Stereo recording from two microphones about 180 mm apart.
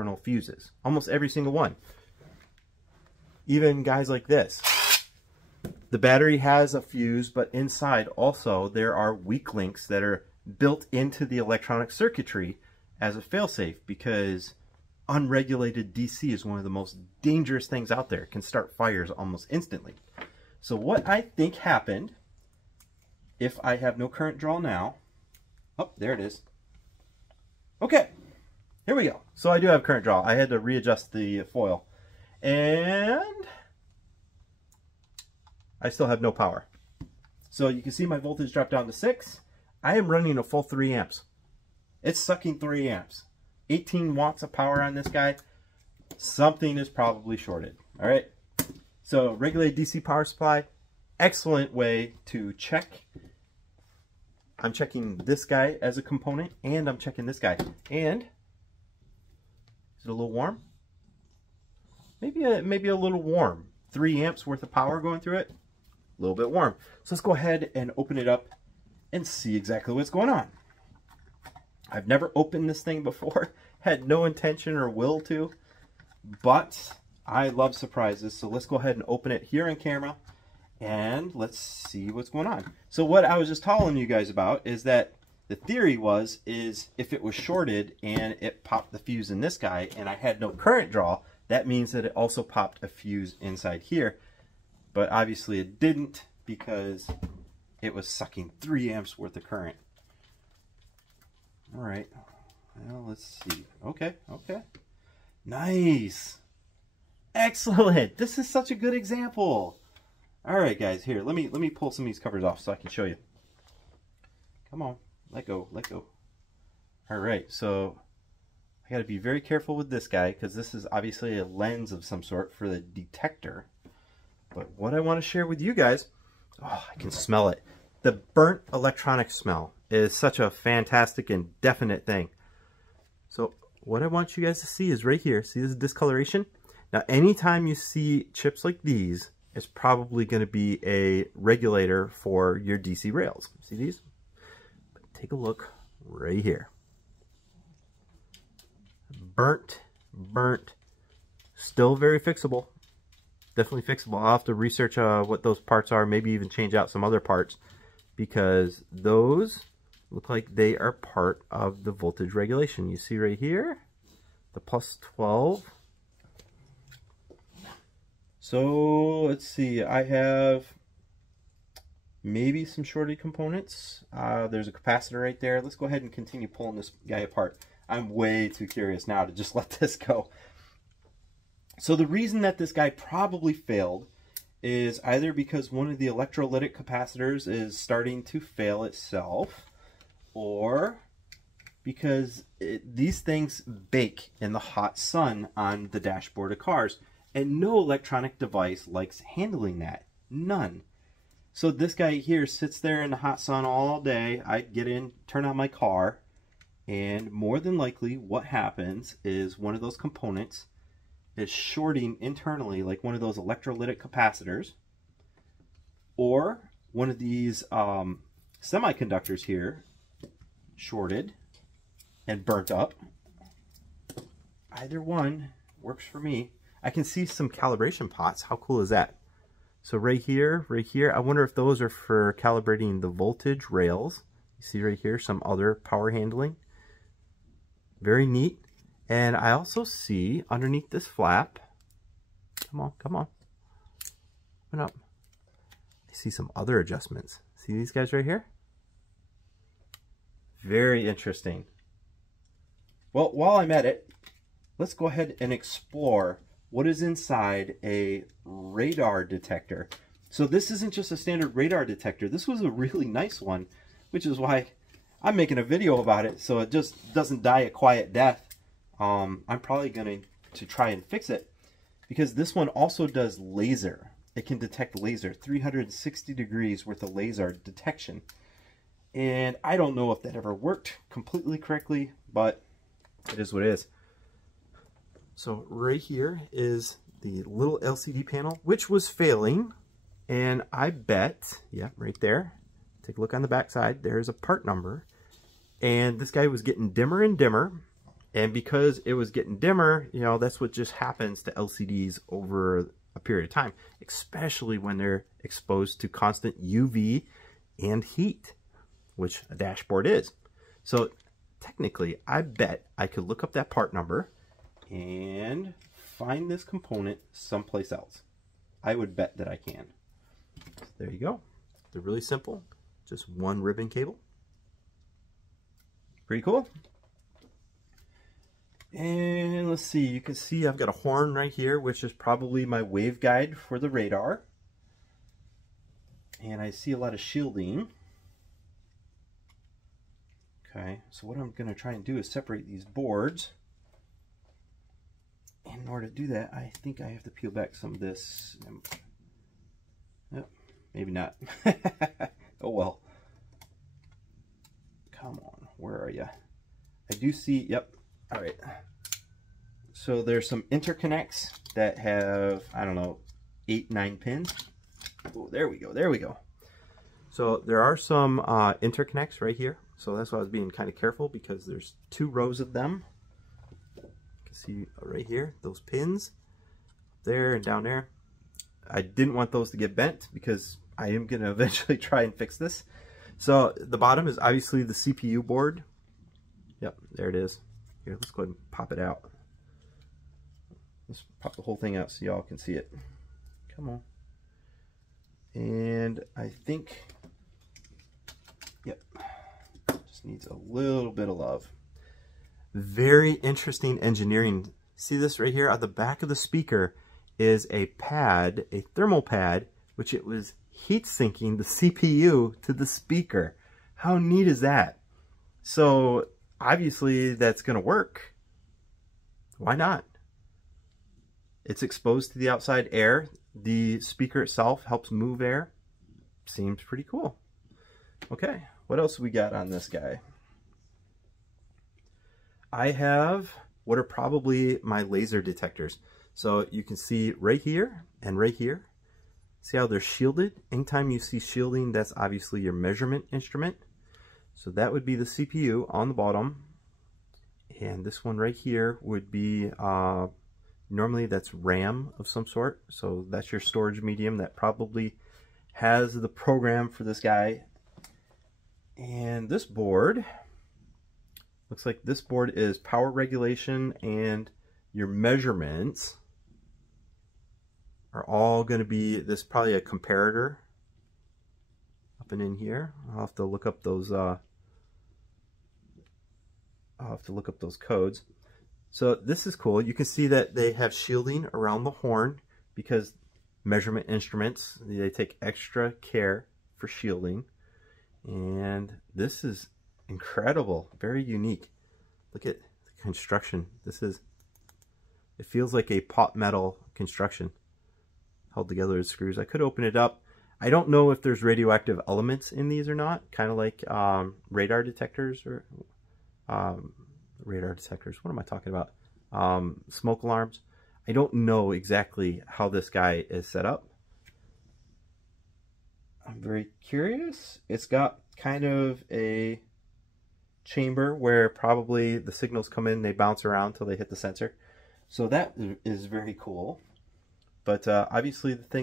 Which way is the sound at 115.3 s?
Centre (ahead or behind).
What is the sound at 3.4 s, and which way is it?
Speech, 15° left (ahead or behind).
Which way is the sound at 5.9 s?
5° left (ahead or behind).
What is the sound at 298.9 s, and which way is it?
Speech, 5° left (ahead or behind).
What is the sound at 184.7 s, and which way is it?
Speech, centre (ahead or behind).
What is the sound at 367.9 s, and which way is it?
Speech, 10° left (ahead or behind).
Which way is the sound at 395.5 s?
Centre (ahead or behind).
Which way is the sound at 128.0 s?
15° left (ahead or behind).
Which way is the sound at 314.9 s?
10° right (ahead or behind).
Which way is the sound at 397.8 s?
10° right (ahead or behind).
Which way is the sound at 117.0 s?
Centre (ahead or behind).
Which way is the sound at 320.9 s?
10° left (ahead or behind).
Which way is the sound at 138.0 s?
10° left (ahead or behind).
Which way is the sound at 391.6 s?
10° left (ahead or behind).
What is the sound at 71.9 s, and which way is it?
Speech, 5° left (ahead or behind).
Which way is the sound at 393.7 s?
10° left (ahead or behind).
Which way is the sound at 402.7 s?
15° left (ahead or behind).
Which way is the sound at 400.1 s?
Centre (ahead or behind).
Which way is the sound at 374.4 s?
10° left (ahead or behind).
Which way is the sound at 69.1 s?
Centre (ahead or behind).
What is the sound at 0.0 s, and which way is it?
Speech, 10° left (ahead or behind).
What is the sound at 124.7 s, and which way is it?
Speech, 5° left (ahead or behind).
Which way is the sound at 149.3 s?
10° left (ahead or behind).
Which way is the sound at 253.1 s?
Centre (ahead or behind).